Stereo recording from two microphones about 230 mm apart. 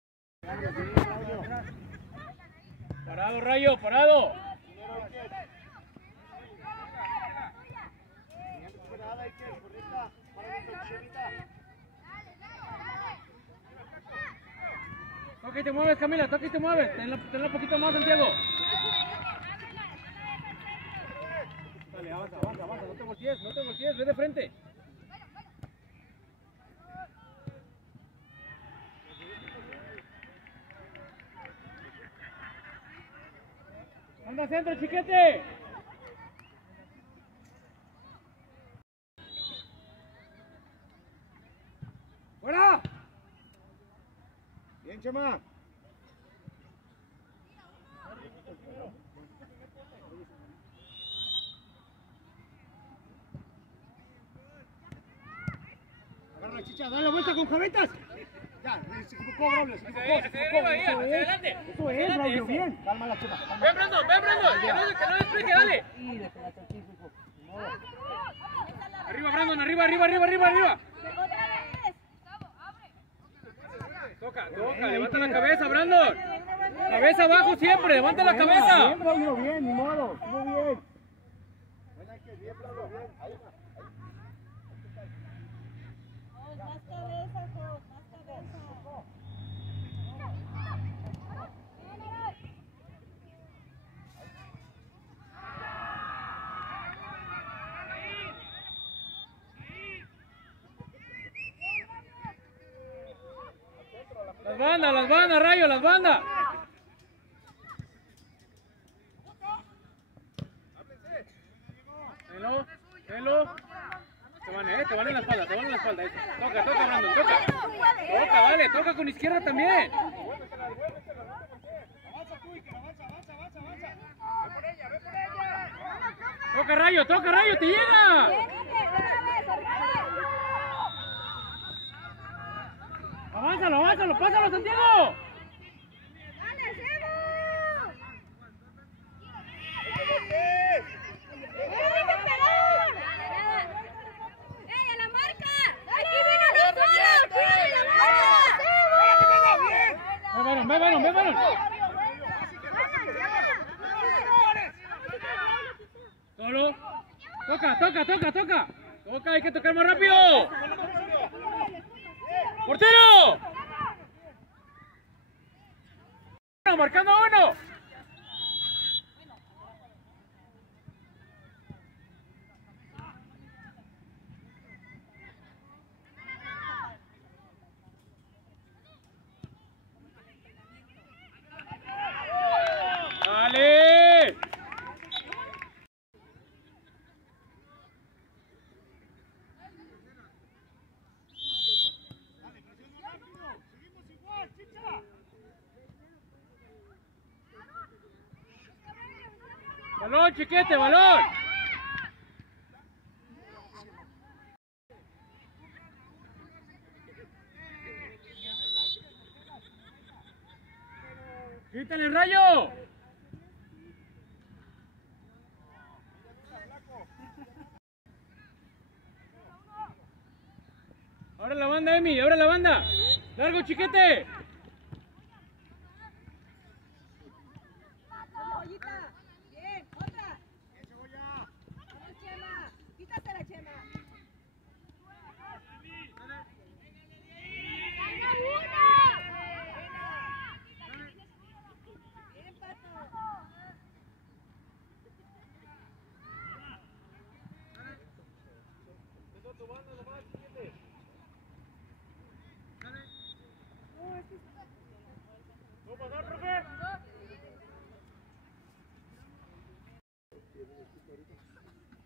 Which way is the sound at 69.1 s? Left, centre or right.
Right.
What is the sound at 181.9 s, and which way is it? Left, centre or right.
Run, centre.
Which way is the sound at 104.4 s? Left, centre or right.
Right.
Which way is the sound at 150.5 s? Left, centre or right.
Right.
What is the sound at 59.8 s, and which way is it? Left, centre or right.
A man's voice, right.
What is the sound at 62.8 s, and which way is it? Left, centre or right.
Speech, left.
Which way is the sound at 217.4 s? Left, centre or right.
Left.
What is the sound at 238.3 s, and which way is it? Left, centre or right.
Run, right.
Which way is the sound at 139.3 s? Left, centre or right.
Left.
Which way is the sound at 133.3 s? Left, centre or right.
Right.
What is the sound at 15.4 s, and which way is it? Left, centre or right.
A man's voice, right.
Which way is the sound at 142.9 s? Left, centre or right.
Left.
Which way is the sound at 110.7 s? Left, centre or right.
Left.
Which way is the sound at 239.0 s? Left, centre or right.
Left.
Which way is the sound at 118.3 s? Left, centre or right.
Right.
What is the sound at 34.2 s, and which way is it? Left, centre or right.
Speech, right.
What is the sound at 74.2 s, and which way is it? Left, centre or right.
Speech, right.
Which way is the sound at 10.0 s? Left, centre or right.
Left.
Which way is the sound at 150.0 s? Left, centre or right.
Centre.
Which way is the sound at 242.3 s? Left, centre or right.
Left.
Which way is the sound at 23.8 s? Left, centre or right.
Right.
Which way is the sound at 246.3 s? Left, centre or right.
Centre.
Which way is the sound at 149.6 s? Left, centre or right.
Left.